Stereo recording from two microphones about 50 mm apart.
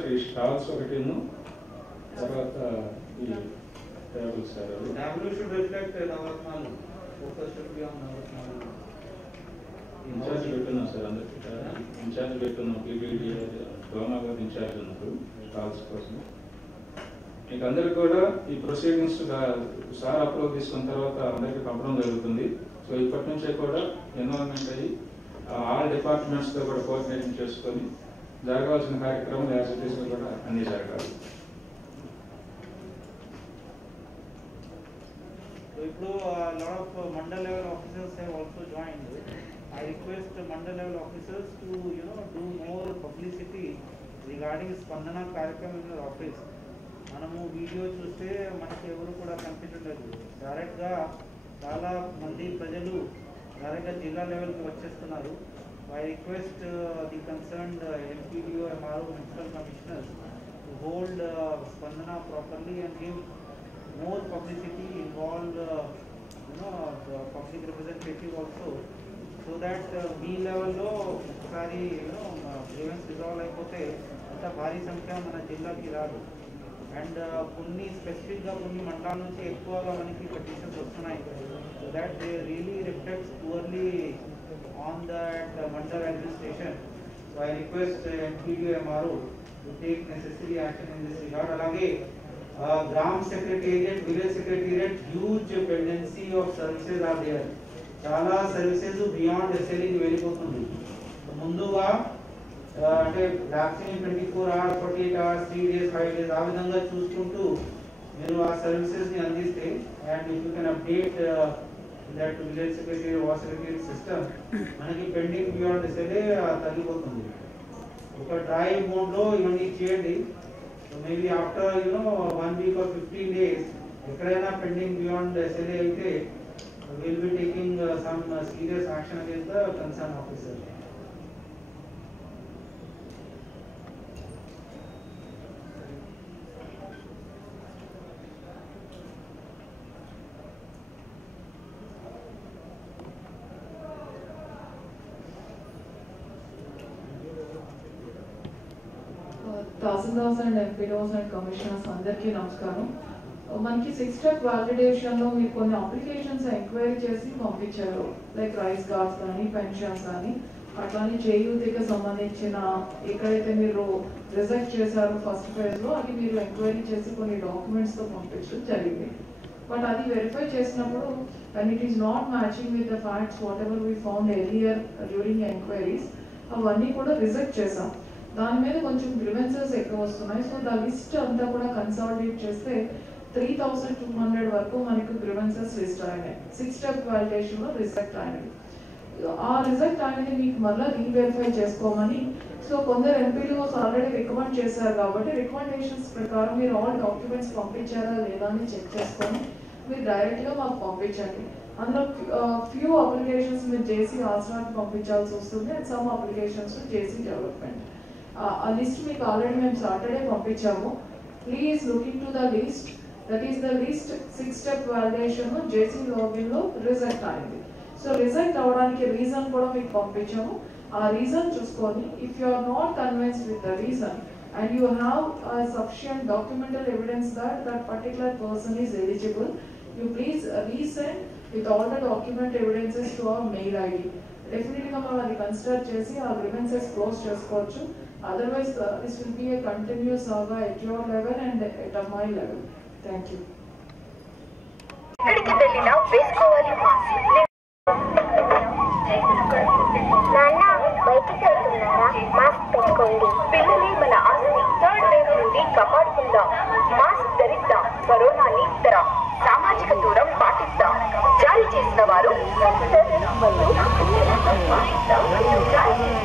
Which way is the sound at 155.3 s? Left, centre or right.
Left.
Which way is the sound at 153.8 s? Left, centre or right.
Centre.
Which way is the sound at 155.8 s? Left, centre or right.
Centre.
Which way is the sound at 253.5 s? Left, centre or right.
Centre.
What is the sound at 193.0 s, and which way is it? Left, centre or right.
Speech, centre.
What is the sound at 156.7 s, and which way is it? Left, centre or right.
A woman's voice, centre.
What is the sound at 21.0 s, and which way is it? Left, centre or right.
A man's voice, left.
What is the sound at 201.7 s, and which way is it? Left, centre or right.
A woman's voice, centre.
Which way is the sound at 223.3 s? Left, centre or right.
Centre.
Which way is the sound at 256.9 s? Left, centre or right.
Centre.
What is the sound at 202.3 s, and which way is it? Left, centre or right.
Speech, left.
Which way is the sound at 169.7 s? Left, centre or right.
Centre.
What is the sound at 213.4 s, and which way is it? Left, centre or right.
A woman's voice, centre.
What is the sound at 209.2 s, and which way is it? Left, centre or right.
A woman's voice, left.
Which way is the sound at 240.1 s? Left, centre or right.
Centre.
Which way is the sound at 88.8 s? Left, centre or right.
Left.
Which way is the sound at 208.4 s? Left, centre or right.
Centre.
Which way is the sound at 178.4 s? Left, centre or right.
Left.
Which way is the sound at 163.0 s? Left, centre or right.
Centre.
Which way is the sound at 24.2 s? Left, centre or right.
Centre.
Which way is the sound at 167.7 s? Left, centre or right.
Centre.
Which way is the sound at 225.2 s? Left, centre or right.
Centre.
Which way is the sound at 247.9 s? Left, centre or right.
Centre.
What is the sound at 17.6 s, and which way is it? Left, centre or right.
A man's voice, centre.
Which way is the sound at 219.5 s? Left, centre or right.
Centre.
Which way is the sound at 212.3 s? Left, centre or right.
Left.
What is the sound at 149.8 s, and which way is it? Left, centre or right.
A woman's voice, centre.